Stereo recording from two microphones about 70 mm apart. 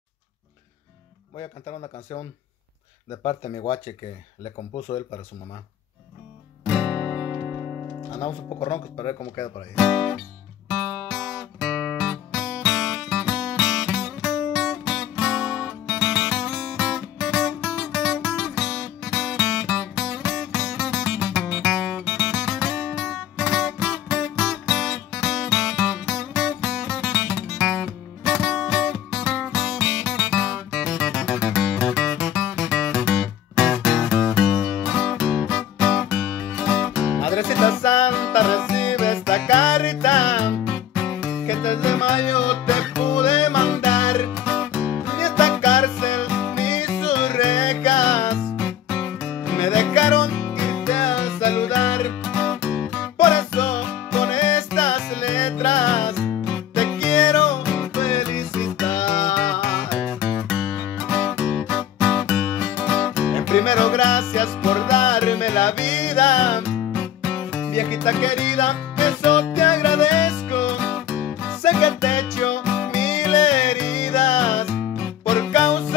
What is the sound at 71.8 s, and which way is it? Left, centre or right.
Music, left.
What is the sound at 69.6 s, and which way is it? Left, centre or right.
Music, left.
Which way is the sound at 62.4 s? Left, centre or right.
Centre.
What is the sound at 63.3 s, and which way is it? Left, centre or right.
Music, left.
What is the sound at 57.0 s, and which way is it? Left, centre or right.
Music, left.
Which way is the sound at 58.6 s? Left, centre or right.
Left.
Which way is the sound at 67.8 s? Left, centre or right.
Left.